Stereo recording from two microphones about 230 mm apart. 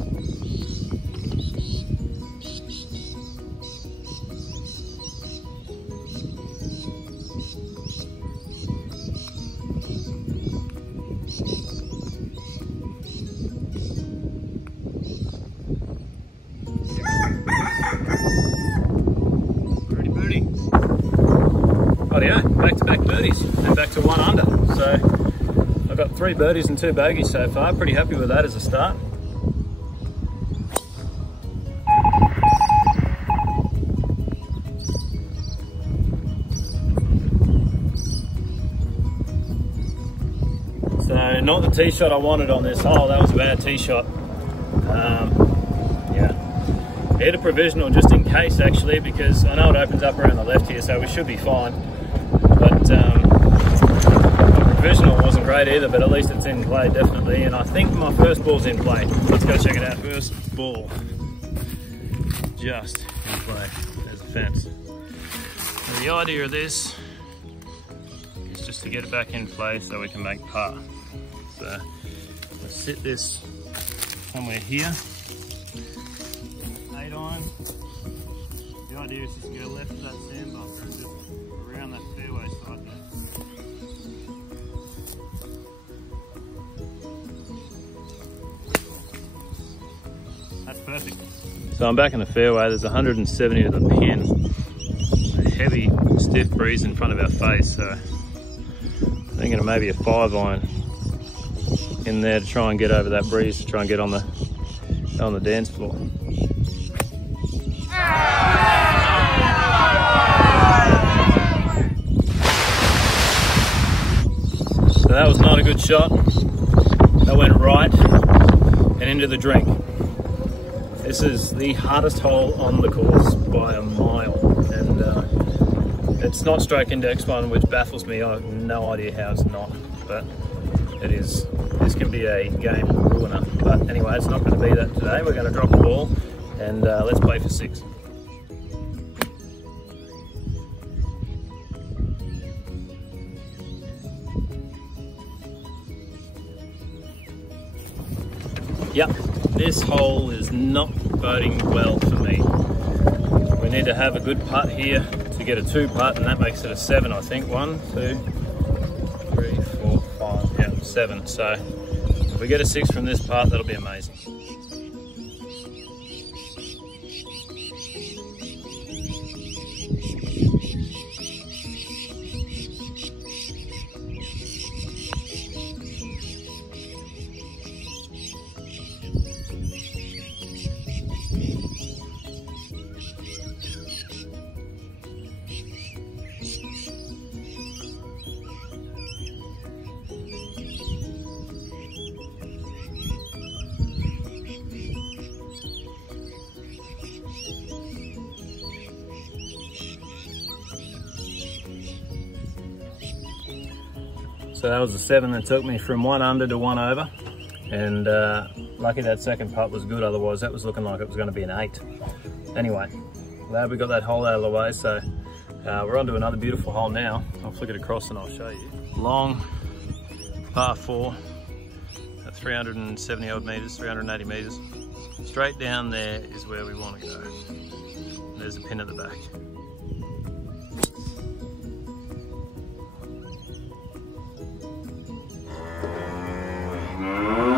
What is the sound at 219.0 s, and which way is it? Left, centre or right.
Speech, centre.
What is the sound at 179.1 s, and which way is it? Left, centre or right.
Music, left.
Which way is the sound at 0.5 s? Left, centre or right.
Right.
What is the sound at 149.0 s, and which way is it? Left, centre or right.
Speech, centre.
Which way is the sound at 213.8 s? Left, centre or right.
Centre.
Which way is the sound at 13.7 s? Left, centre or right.
Centre.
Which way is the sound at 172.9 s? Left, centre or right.
Right.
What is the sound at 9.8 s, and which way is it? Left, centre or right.
Music, centre.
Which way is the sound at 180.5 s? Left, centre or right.
Right.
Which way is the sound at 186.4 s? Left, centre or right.
Right.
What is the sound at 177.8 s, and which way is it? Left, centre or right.
Music, right.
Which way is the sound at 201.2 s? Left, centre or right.
Right.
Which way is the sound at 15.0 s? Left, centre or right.
Centre.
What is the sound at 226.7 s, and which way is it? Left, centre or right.
Speech, left.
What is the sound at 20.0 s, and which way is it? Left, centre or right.
Music, centre.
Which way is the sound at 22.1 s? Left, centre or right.
Centre.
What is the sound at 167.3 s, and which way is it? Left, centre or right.
Music, right.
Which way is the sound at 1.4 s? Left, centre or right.
Right.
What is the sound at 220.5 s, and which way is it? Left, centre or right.
Speech, centre.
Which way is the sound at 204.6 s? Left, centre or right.
Centre.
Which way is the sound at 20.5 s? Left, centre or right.
Centre.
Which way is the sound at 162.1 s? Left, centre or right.
Centre.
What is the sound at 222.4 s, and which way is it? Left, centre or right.
Speech, centre.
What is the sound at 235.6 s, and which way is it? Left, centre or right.
Moo, centre.